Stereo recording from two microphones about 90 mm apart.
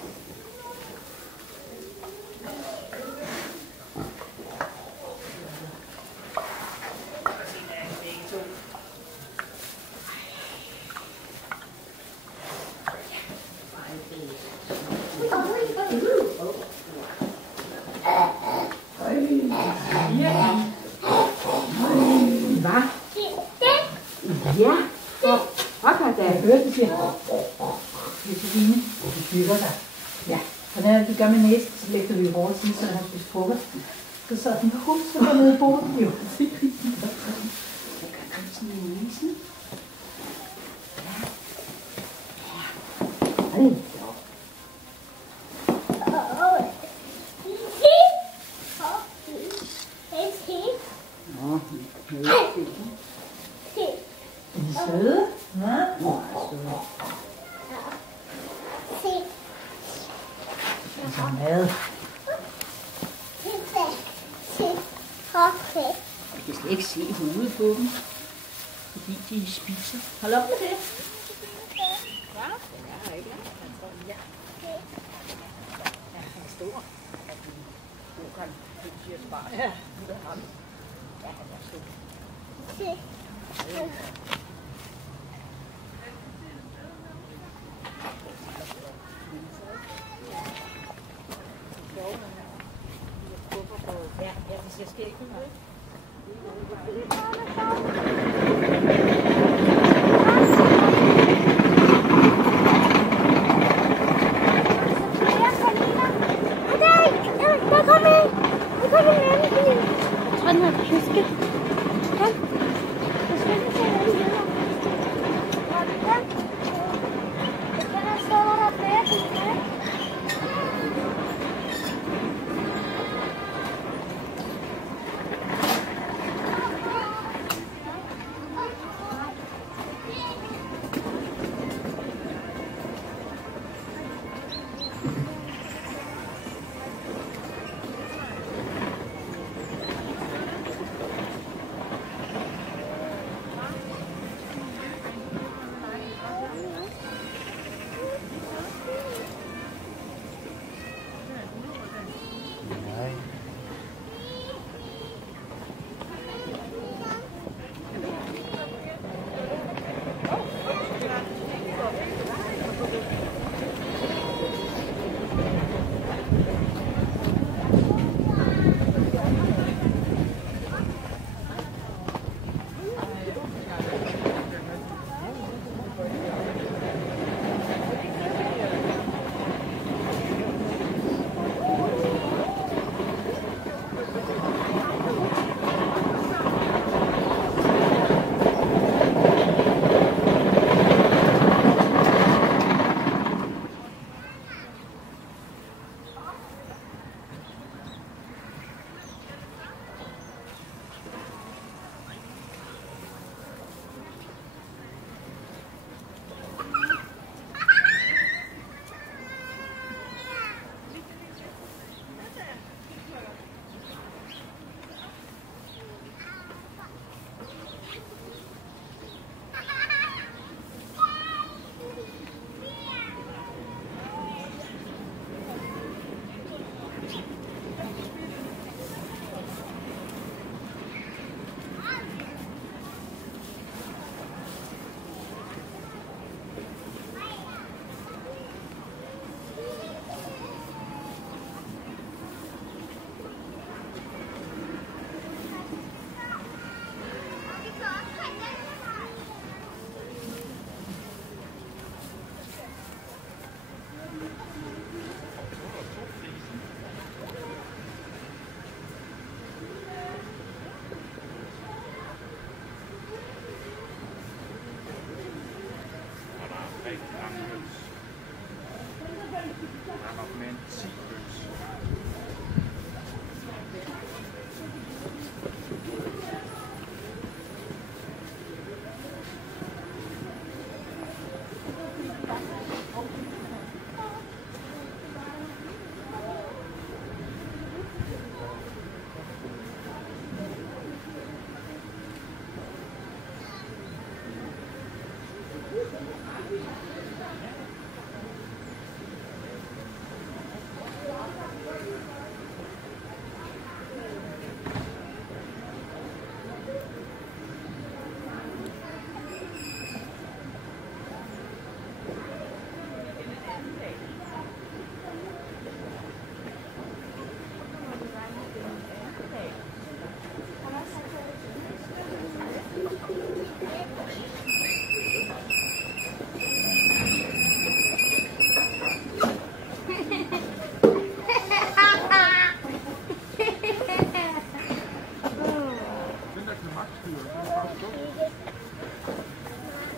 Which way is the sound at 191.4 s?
50° left (ahead or behind).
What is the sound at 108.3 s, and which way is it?
Vehicle, 45° left (ahead or behind).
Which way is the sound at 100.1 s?
5° left (ahead or behind).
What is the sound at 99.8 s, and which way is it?
Vehicle, 5° right (ahead or behind).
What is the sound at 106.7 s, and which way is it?
Vehicle, 25° left (ahead or behind).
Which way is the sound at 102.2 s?
45° left (ahead or behind).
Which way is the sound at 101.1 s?
45° left (ahead or behind).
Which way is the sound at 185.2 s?
50° left (ahead or behind).